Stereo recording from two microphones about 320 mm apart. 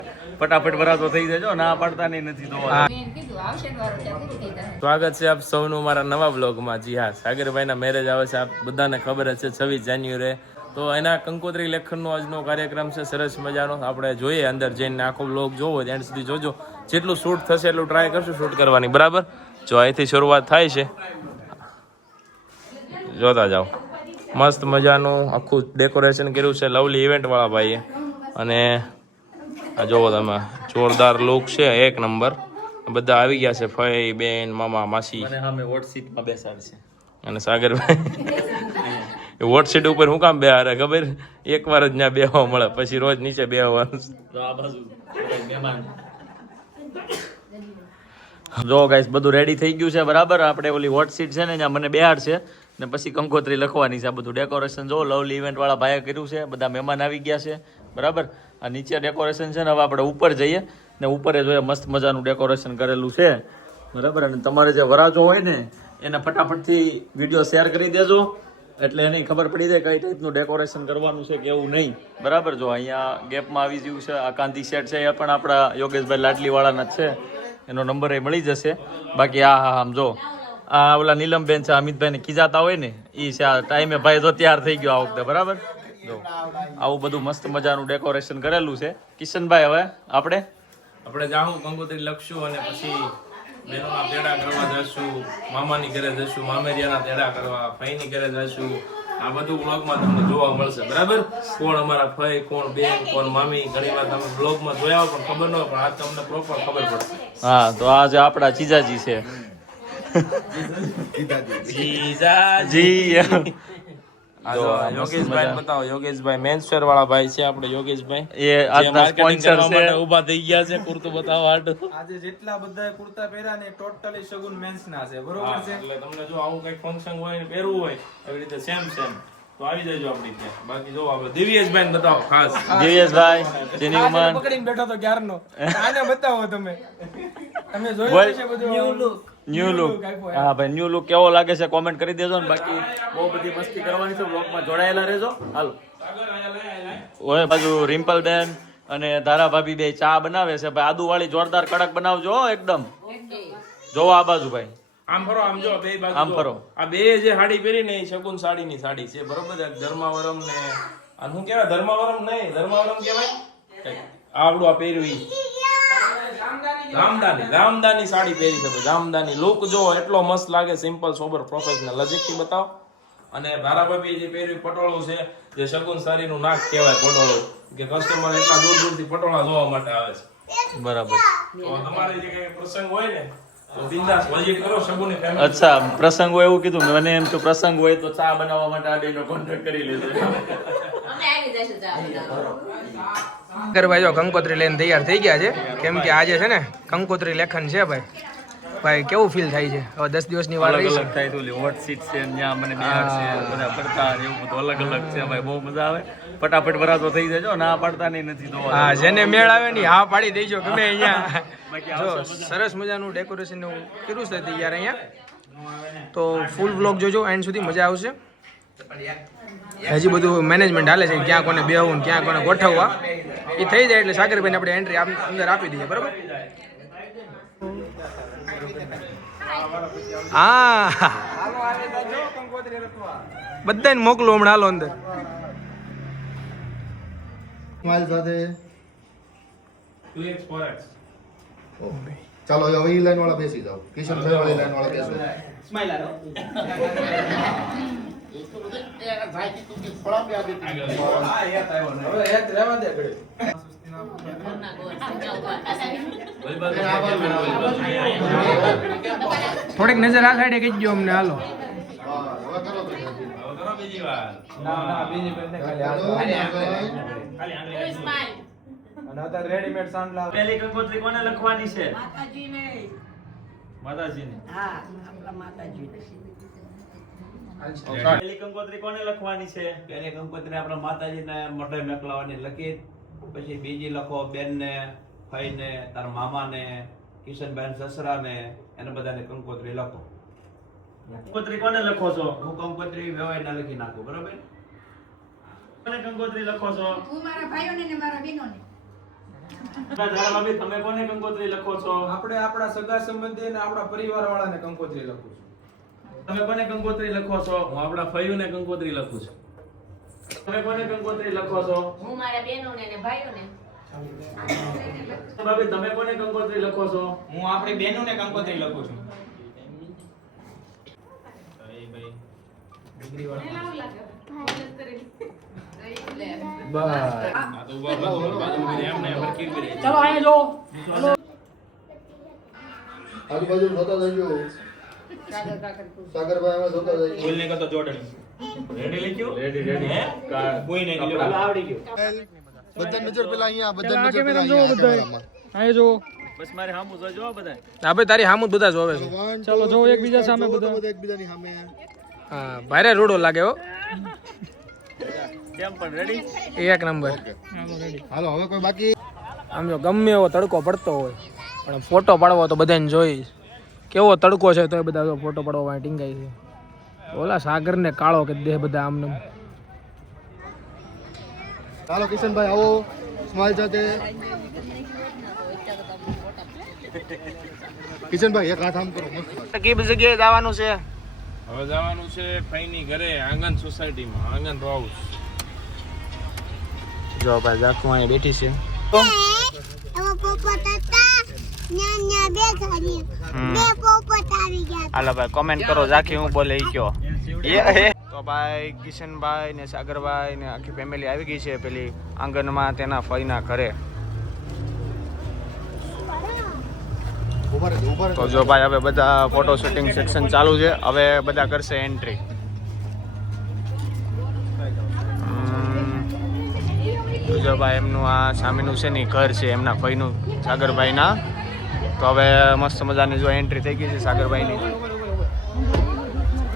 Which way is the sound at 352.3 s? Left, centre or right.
Centre.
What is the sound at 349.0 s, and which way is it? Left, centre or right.
A man's voice, left.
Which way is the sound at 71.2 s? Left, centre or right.
Centre.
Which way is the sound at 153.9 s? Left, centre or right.
Centre.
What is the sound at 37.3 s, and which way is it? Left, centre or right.
Speech, centre.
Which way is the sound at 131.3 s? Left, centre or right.
Left.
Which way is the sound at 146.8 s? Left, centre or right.
Centre.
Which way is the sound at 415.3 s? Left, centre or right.
Centre.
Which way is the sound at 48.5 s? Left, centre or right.
Centre.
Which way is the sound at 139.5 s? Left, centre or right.
Centre.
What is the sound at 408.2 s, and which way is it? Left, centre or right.
Speech, centre.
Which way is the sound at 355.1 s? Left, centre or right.
Right.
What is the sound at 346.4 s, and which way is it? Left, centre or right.
A man's voice, centre.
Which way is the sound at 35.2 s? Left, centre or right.
Left.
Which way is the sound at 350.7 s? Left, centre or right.
Left.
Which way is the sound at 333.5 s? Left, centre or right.
Centre.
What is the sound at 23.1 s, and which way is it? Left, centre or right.
Speech, centre.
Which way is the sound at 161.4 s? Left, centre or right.
Left.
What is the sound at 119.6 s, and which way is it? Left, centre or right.
A man's voice, left.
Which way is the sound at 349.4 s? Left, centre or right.
Right.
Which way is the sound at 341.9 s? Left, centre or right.
Left.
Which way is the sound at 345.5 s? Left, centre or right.
Right.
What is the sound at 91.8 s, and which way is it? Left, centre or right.
A man's voice, centre.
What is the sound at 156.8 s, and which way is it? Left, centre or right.
A man's voice, left.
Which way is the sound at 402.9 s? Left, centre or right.
Centre.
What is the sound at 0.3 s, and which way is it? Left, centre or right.
Speech, centre.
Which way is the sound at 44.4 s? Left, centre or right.
Right.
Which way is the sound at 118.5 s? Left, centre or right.
Centre.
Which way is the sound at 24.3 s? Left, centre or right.
Centre.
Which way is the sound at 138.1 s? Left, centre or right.
Centre.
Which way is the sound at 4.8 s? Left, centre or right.
Centre.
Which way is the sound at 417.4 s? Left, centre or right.
Centre.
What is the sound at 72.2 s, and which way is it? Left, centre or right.
A man's voice, centre.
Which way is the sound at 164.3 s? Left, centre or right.
Centre.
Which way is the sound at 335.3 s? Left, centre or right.
Centre.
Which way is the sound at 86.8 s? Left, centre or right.
Centre.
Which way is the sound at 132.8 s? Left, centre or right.
Centre.